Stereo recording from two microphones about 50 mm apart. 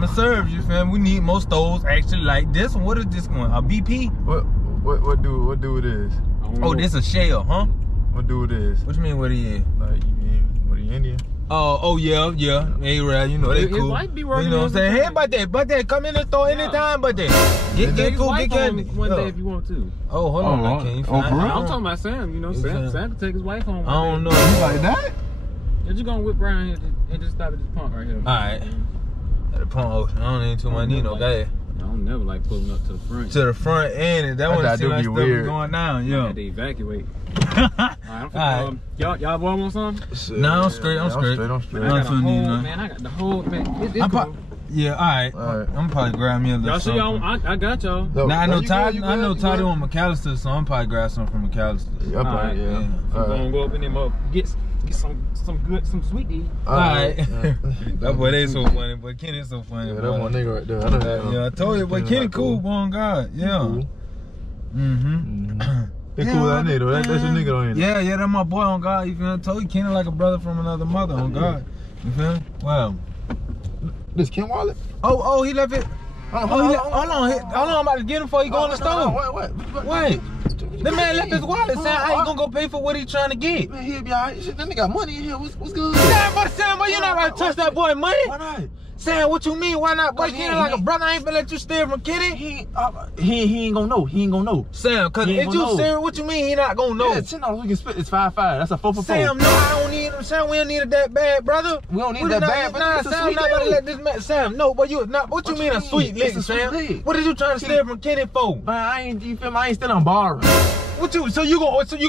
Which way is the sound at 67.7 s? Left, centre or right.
Centre.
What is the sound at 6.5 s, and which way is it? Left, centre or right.
Speech, centre.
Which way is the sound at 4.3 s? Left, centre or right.
Right.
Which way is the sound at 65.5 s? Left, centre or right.
Centre.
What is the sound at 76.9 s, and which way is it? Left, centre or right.
A man's voice, centre.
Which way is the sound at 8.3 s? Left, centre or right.
Right.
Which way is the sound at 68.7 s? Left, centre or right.
Centre.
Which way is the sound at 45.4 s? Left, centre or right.
Right.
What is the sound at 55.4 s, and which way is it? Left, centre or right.
Speech, centre.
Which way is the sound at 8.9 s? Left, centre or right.
Centre.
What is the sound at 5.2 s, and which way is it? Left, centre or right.
Speech, right.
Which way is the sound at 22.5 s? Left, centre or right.
Centre.